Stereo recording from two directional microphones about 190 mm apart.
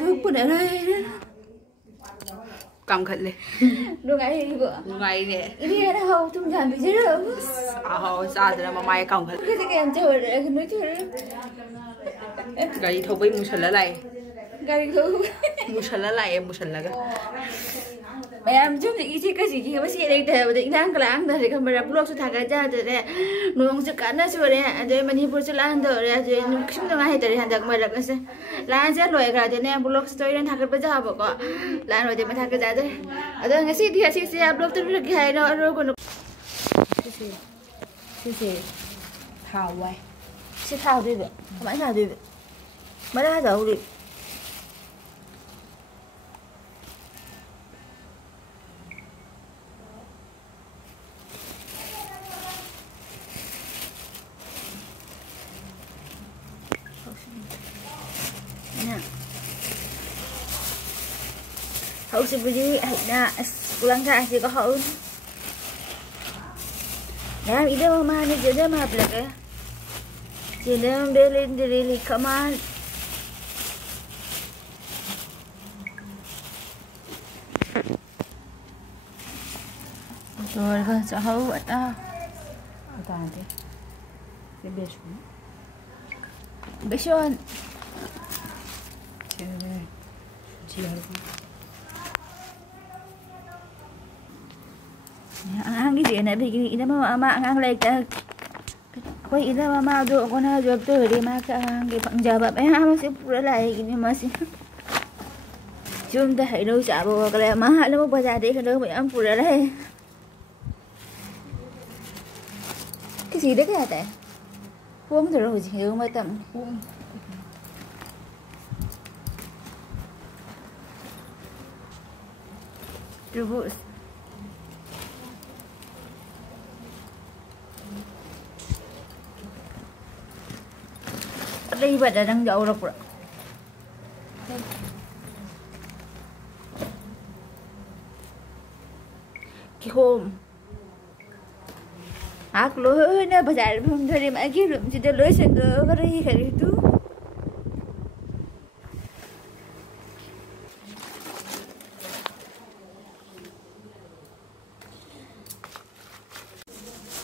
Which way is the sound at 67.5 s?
10° left (ahead or behind).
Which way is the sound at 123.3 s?
5° left (ahead or behind).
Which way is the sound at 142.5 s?
5° left (ahead or behind).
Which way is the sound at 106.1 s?
5° left (ahead or behind).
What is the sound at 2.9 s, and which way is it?
A woman's voice, 10° left (ahead or behind).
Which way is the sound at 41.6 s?
15° left (ahead or behind).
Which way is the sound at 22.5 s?
10° right (ahead or behind).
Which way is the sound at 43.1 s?
15° left (ahead or behind).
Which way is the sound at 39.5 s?
40° left (ahead or behind).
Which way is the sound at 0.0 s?
15° right (ahead or behind).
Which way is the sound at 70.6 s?
10° left (ahead or behind).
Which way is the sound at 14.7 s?
25° right (ahead or behind).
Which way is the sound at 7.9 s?
25° left (ahead or behind).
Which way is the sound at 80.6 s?
Centre (ahead or behind).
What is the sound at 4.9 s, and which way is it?
A woman's voice, 25° left (ahead or behind).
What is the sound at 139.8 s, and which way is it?
A woman's voice, 5° left (ahead or behind).